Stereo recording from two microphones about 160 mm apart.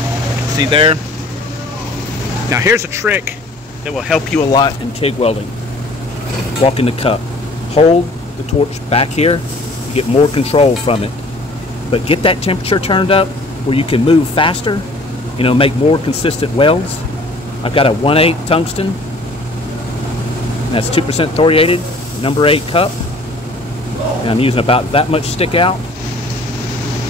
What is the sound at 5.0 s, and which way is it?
Speech, 40° left (ahead or behind).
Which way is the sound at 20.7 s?
35° left (ahead or behind).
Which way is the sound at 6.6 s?
35° left (ahead or behind).